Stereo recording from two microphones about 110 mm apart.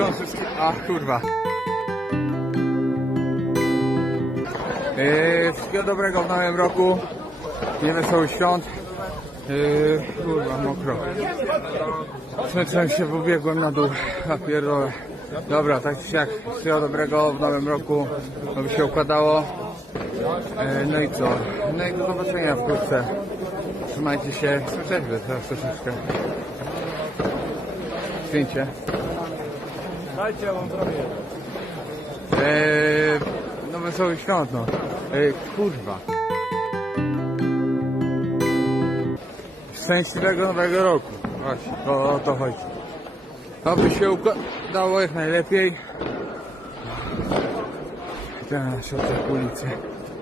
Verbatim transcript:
Ach kurwa. Yy, wszystkiego dobrego w nowym roku. Nie wesołych świąt. Yy, kurwa, mokro. Zmęczyłem się, pobiegłem na dół. A pierdolę. Dobra, tak czy siak. Wszystkiego dobrego w nowym roku. Aby się układało. Yy, no i co? No i do zobaczenia wkrótce. Trzymajcie się. Trzeźwy teraz troszeczkę. Zdjęcie. Dajcie, ja wam zrobię. Eee, no wesołych świąt, no. Eee, kurwa. Szczęśliwego nowego roku. Właśnie, to o to chodzi. Aby się układało jak najlepiej. Idę na środek ulicy.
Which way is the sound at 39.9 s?
25° left (ahead or behind).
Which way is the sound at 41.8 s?
30° left (ahead or behind).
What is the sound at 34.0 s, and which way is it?
Speech, 15° left (ahead or behind).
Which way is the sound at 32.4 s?
Centre (ahead or behind).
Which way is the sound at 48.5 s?
30° left (ahead or behind).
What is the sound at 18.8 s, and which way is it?
A man's voice, 20° left (ahead or behind).